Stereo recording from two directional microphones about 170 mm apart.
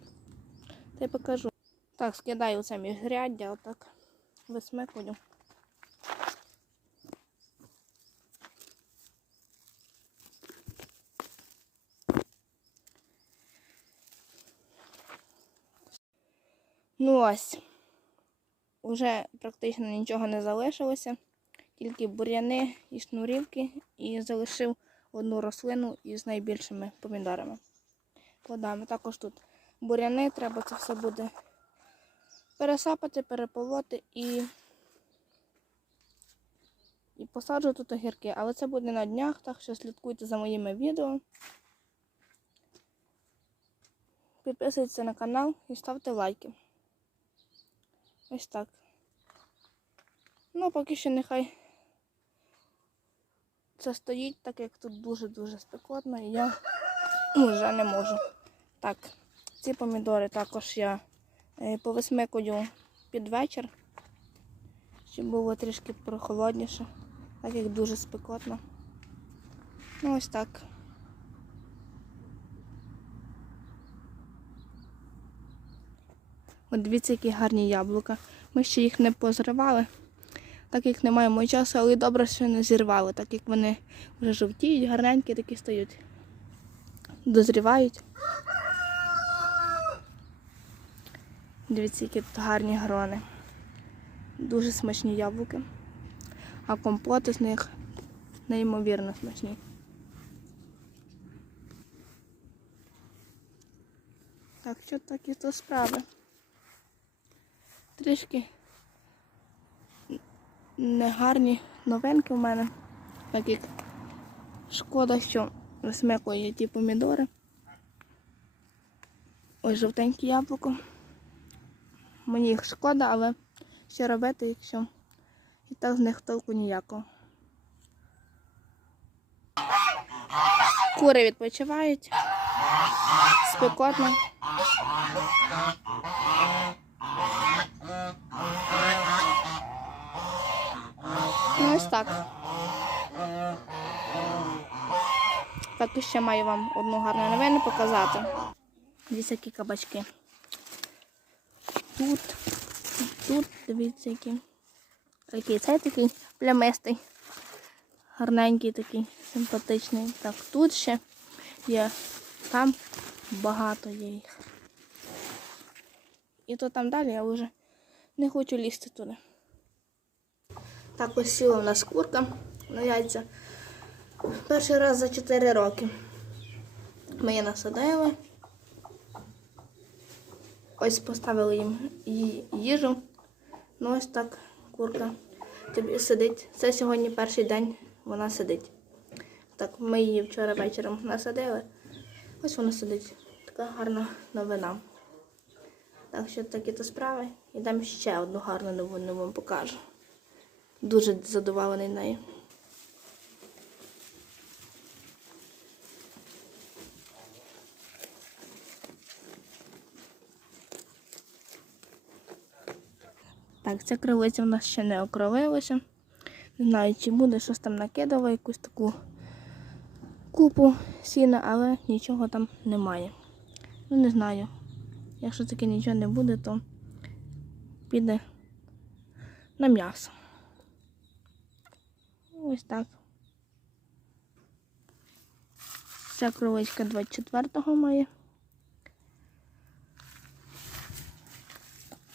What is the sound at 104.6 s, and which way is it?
Speech, 20° left (ahead or behind).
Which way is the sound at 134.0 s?
20° right (ahead or behind).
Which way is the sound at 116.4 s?
40° left (ahead or behind).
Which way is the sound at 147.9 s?
Centre (ahead or behind).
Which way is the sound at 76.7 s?
10° right (ahead or behind).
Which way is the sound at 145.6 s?
Centre (ahead or behind).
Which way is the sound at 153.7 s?
10° right (ahead or behind).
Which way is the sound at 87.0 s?
20° right (ahead or behind).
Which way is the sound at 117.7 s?
70° left (ahead or behind).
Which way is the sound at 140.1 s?
20° right (ahead or behind).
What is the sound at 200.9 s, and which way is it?
A woman's voice, 25° right (ahead or behind).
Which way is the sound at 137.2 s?
10° right (ahead or behind).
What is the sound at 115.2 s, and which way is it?
Speech, 10° left (ahead or behind).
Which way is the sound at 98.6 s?
15° left (ahead or behind).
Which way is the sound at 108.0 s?
35° left (ahead or behind).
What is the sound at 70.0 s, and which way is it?
Speech, centre (ahead or behind).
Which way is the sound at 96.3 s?
15° right (ahead or behind).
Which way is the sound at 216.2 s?
10° right (ahead or behind).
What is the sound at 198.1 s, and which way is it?
Speech, 15° right (ahead or behind).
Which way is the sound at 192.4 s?
25° right (ahead or behind).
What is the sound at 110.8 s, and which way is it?
Speech, 45° left (ahead or behind).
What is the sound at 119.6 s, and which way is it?
Speech, 60° left (ahead or behind).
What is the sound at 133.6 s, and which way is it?
A woman's voice, centre (ahead or behind).